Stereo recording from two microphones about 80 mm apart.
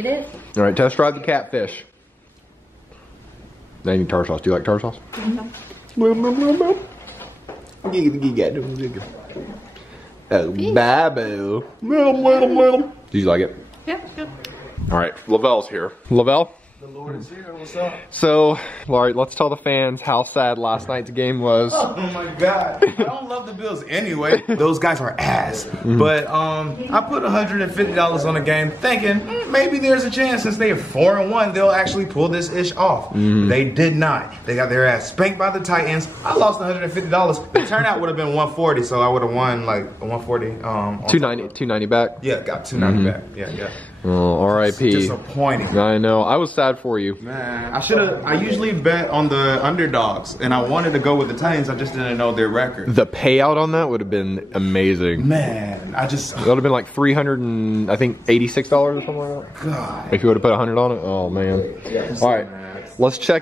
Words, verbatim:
It is. All right, test drive the catfish. They need tartar sauce. Do you like tartar sauce? Mm-hmm. Oh, babu. Do you like it? Yeah, good. All right, Lavelle's here. Lavelle? The Lord is here. What's up? So, Laurie, let's tell the fans how sad last night's game was. Oh my God. I don't love the Bills anyway. Those guys are ass. Mm-hmm. But um, I put one hundred fifty dollars on the game thinking mm, maybe there's a chance since they are four and one, they'll actually pull this ish off. Mm-hmm. They did not. They got their ass spanked by the Titans. I lost one hundred fifty dollars. The turnout would have been one forty, so I would have won like one forty. Um, two ninety, two ninety back? Yeah, got two ninety mm-hmm. back. Yeah, yeah. Oh, R I P Disappointing. I know. I was sad for you. Man, I should have. I usually bet on the underdogs, and I wanted to go with the Titans. I just didn't know their record. The payout on that would have been amazing. Man, I just. That would have been like three hundred and I think eighty-six dollars or something like that. God. If you would have put a hundred on it, oh man. Yeah, all right, let's check.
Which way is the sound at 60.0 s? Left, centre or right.
Centre.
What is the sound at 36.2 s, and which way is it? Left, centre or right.
A man's voice, centre.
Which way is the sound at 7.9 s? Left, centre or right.
Centre.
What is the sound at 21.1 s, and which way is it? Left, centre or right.
A man's voice, left.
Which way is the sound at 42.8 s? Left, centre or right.
Centre.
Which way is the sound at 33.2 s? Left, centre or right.
Centre.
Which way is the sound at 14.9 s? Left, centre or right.
Centre.